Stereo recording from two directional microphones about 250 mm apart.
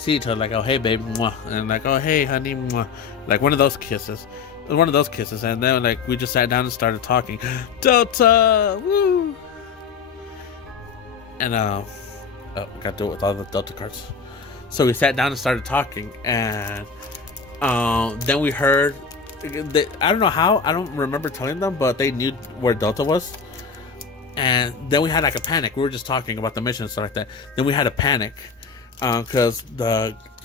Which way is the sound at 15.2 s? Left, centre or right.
Centre.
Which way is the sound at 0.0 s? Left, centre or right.
Left.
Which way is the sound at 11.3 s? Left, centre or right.
Left.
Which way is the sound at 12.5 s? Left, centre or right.
Centre.